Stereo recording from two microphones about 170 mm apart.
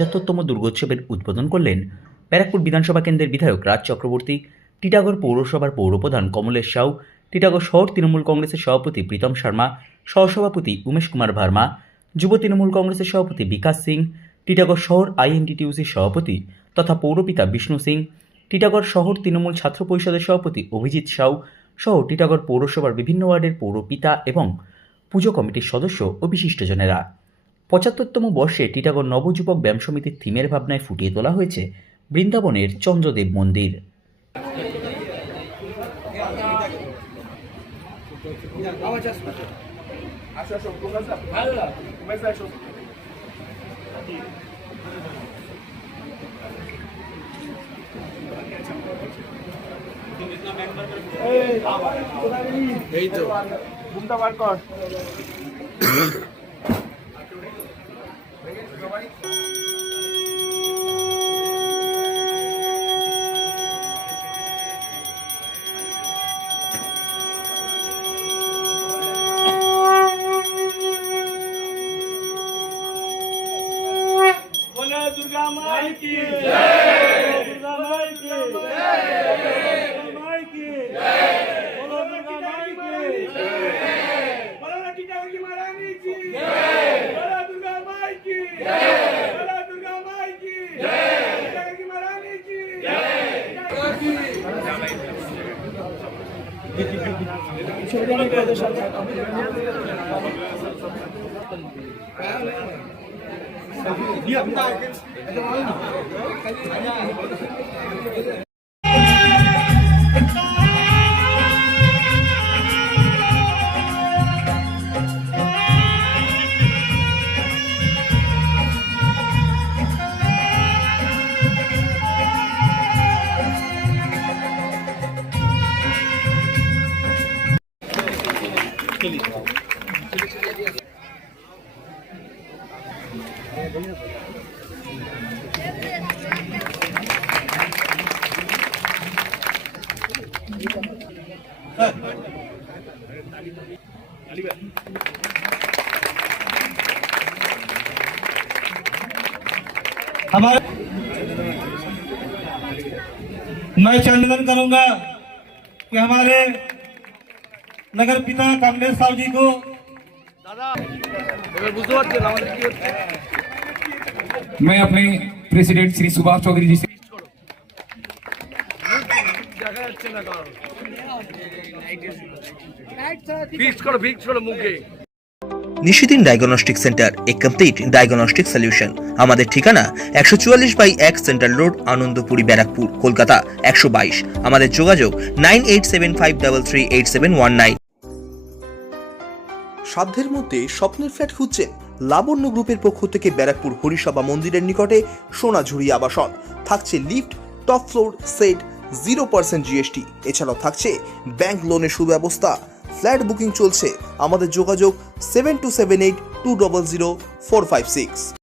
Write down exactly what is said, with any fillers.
পঁচাত্তরতম দুর্গোৎসবের উদ্বোধন করলেন ব্যারাকপুর বিধানসভা কেন্দ্রের বিধায়ক রাজ চক্রবর্তী, টিটাগড় পৌরসভার পৌরপ্রধান কমলেশ সাউ, টিটাগড় শহর তৃণমূল কংগ্রেসের সভাপতি প্রীতম শর্মা, সহসভাপতি উমেশ কুমার ভার্মা, যুব তৃণমূল কংগ্রেসের সভাপতি বিকাশ সিং, টিটাগড় শহর আইএনটিটিউসির সভাপতি তথা পৌরপিতা বিষ্ণু সিং, টিটাগড় শহর তৃণমূল ছাত্র পরিষদের সভাপতি অভিজিৎ সাউ সহ টিটাগড় পৌরসভার বিভিন্ন ওয়ার্ডের পৌরপিতা এবং পুজো কমিটির সদস্য ও বিশিষ্টজনেরা। পঁচাত্তরতম বর্ষে টিটাগড় নবযুবক ব্যায়াম সমিতির থিমের ভাবনায় ফুটিয়ে তোলা হয়েছে বৃন্দাবনের চন্দ্রদেব মন্দির। এই তো ঘুমটা বার কর। दुर्गा माई की जय, दुर्गा माई की जय, दुर्गा माई की जय, बोलो दुर्गा माई की जय, बोलो टीटागढ़ की महारानी की जय, बोलो दुर्गा माई की जय, बोलो दुर्गा माई की जय, टीटागढ़ की महारानी की जय। हमारे मैं चंदन करूंगा कि हमारे नगर पिता कमलेश साहू जी को मैं अपने प्रेसिडेंट श्री सुभाष चौधरी जी से निशिदिन डायग्नोस्टिक सेंटर एक कंप्लीट डायग्नोस्टिक सॉल्यूशन। हमारे ठिकाना एक सौ चौवालीस बाई एक सेंट्रल रोड आनंदपुरी बैराकपुर कोलकाता एक सौ बाईस। हमारे जोगाजोग nine eight seven five three three eight seven one nine. সাধ্যের মধ্যে স্বপ্নের ফ্ল্যাট খুঁজছেন? লাবণ্য গ্রুপের পক্ষ থেকে ব্যারাকপুর হরিসভা মন্দিরের নিকটে সোনাঝুরি আবাসন থাকছে lift, top floor set, zero percent GST, এছাড়াও থাকছে ব্যাংক লোনের সুব্যবস্থা। ফ্ল্যাট বুকিং চলছে। আমাদের যোগাযোগ seven two seven eight two double zero four five six.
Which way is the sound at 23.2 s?
15° right (ahead or behind).